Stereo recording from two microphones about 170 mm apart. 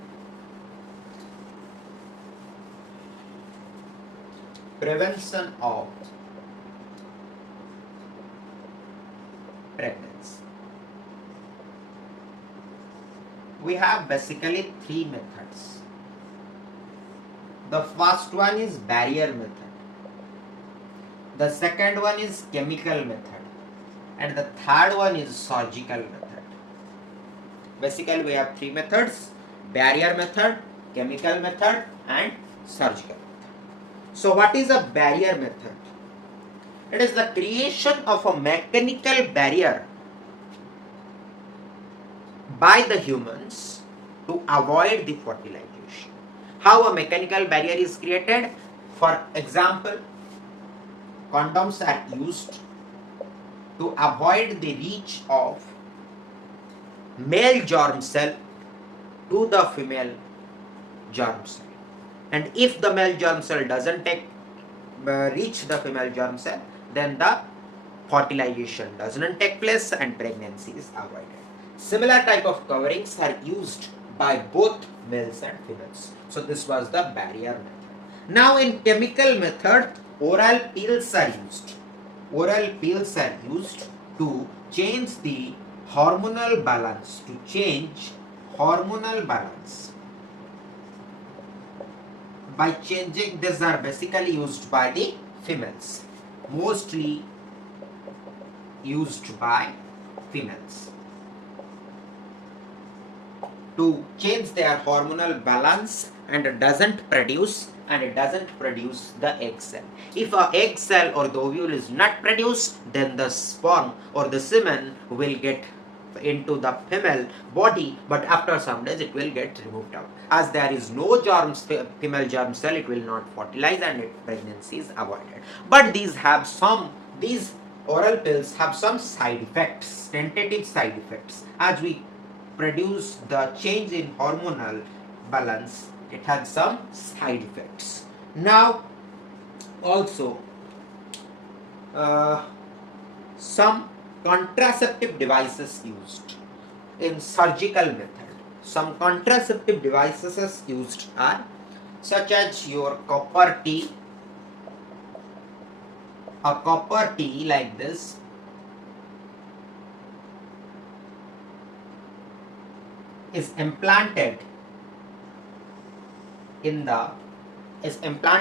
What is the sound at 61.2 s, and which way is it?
Speech, 15° left (ahead or behind).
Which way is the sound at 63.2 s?
5° right (ahead or behind).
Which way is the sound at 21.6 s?
20° left (ahead or behind).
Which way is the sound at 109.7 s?
5° right (ahead or behind).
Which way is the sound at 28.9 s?
75° left (ahead or behind).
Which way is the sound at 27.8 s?
45° left (ahead or behind).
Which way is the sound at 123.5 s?
10° left (ahead or behind).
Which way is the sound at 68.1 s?
5° right (ahead or behind).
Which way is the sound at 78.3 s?
70° left (ahead or behind).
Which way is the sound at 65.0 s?
15° left (ahead or behind).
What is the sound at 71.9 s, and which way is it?
Speech, 20° left (ahead or behind).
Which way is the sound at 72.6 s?
35° left (ahead or behind).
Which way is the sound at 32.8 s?
60° left (ahead or behind).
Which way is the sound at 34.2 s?
90° left.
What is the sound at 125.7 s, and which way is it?
Speech, centre (ahead or behind).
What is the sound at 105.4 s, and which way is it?
Speech, 50° left (ahead or behind).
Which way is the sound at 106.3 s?
80° left.